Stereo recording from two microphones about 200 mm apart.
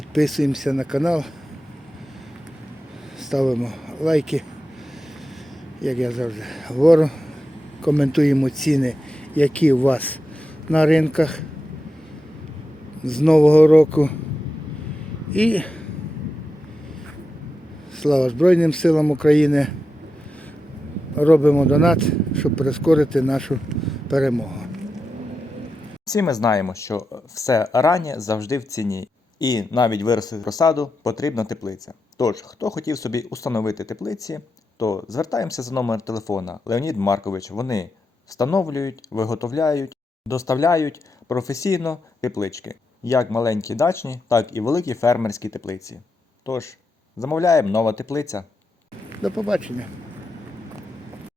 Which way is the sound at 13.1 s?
5° left (ahead or behind).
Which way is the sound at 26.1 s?
20° left (ahead or behind).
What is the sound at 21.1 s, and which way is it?
Speech, 10° left (ahead or behind).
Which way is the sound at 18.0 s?
5° left (ahead or behind).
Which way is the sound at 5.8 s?
Centre (ahead or behind).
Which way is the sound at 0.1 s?
Centre (ahead or behind).